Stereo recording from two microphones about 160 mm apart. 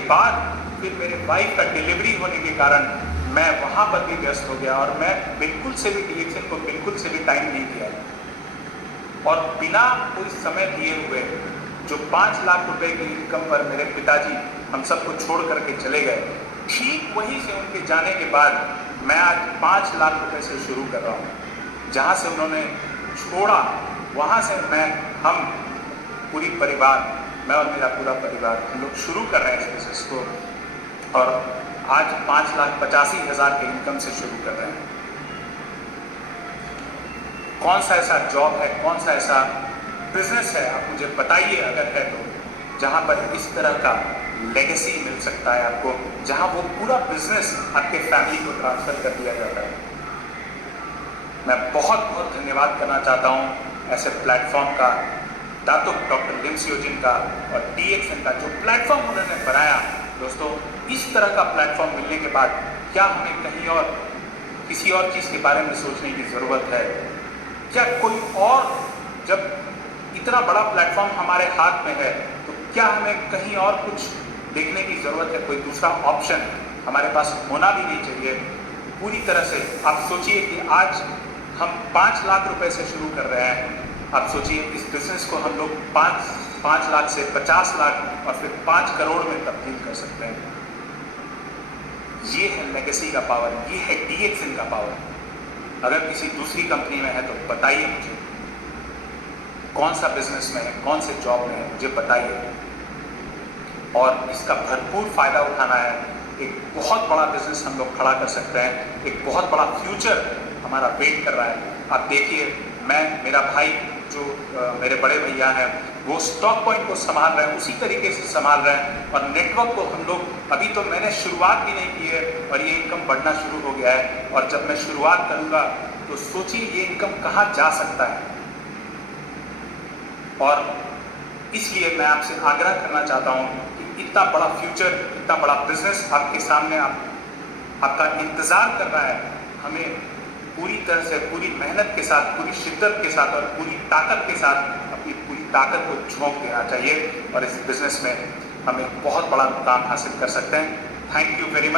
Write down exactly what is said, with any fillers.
बाद फिर मेरे वाइफ का डिलीवरी होने के कारण मैं वहाँ पर भी व्यस्त हो गया और मैं बिल्कुल से भी डिलीक्शन को बिल्कुल से भी टाइम नहीं दिया और बिना कोई समय दिए हुए जो पाँच लाख रुपए की इनकम पर मेरे पिताजी हम सबको छोड़ करके चले गए, ठीक वहीं से उनके जाने के बाद मैं आज पाँच लाख रुपए से शुरू कर रहा हूँ। जहाँ से उन्होंने छोड़ा वहाँ से मैं हम पूरी परिवार, मैं और मेरा पूरा परिवार हम लोग शुरू कर रहे हैं इस बिजनेस को और आज पाँच लाख पचासी हज़ार के इनकम से शुरू कर रहे हैं। कौन सा ऐसा जॉब है, कौन सा ऐसा बिजनेस है, आप मुझे बताइए अगर है तो, जहाँ पर इस तरह का लेगेसी मिल सकता है आपको, जहाँ वो पूरा बिजनेस आपके फैमिली को ट्रांसफर कर दिया जाता है। मैं बहुत बहुत धन्यवाद करना चाहता हूँ ऐसे प्लेटफॉर्म का, दातुक डॉक्टर लिम सियोजिन का और डी एक्स एन का जो प्लेटफॉर्म उन्होंने बनाया। दोस्तों, इस तरह का प्लेटफॉर्म मिलने के बाद क्या हमें कहीं और किसी और चीज़ के बारे में सोचने की ज़रूरत है? क्या कोई और, जब इतना बड़ा प्लेटफॉर्म हमारे हाथ में है तो क्या हमें कहीं और कुछ देखने की ज़रूरत है? कोई दूसरा ऑप्शन हमारे पास होना भी नहीं चाहिए। पूरी तरह से आप सोचिए कि आज हम पाँच लाख रुपए से शुरू कर रहे हैं। आप सोचिए इस बिजनेस को हम लोग पाँच पाँच लाख से पचास लाख और फिर पाँच करोड़ में तब्दील कर सकते हैं। ये है लेगेसी का पावर, ये है डी एक्स एन का पावर। अगर किसी दूसरी कंपनी में है तो बताइए मुझे, कौन सा बिजनेस में है, कौन से जॉब में है, मुझे बताइए। और इसका भरपूर फायदा उठाना है। एक बहुत बड़ा बिजनेस हम लोग खड़ा कर सकते हैं, एक बहुत बड़ा फ्यूचर हमारा वेट कर रहा है। आप देखिए, मैं, मेरा भाई जो आ, मेरे बड़े भैया हैं, वो स्टॉक पॉइंट को संभाल रहे हैं, उसी तरीके से संभाल रहे हैं। और नेटवर्क को हम लोग, अभी तो मैंने शुरुआत भी नहीं की है और ये इनकम बढ़ना शुरू हो गया है। और जब मैं शुरुआत करूँगा तो सोचिए ये इनकम कहाँ जा सकता है। और इसलिए मैं आपसे आग्रह करना चाहता हूँ कि इतना बड़ा फ्यूचर, इतना बड़ा बिजनेस आपके सामने आप आपका इंतज़ार कर रहा है। हमें पूरी तरह से, पूरी मेहनत के साथ, पूरी शिद्दत के साथ और पूरी ताकत के साथ अपनी पूरी ताकत को झोंक देना चाहिए और इस बिजनेस में हम एक बहुत बड़ा मुकाम हासिल कर सकते हैं। Thank you very much.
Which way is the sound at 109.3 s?
25° left (ahead or behind).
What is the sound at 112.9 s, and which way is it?
A man's voice, 25° left (ahead or behind).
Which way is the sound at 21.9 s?
30° left (ahead or behind).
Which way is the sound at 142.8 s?
30° left (ahead or behind).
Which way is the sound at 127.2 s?
30° left (ahead or behind).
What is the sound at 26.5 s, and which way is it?
A man's voice, 20° left (ahead or behind).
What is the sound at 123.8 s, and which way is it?
A man's voice, 30° left (ahead or behind).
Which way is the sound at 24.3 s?
30° left (ahead or behind).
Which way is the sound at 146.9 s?
30° left (ahead or behind).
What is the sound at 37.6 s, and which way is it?
A man's voice, 30° left (ahead or behind).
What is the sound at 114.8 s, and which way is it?
A man's voice, 25° left (ahead or behind).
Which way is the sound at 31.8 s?
30° left (ahead or behind).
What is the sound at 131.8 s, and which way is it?
A man's voice, 30° left (ahead or behind).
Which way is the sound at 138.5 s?
30° left (ahead or behind).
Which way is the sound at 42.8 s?
25° left (ahead or behind).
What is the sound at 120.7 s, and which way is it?
A man's voice, 30° left (ahead or behind).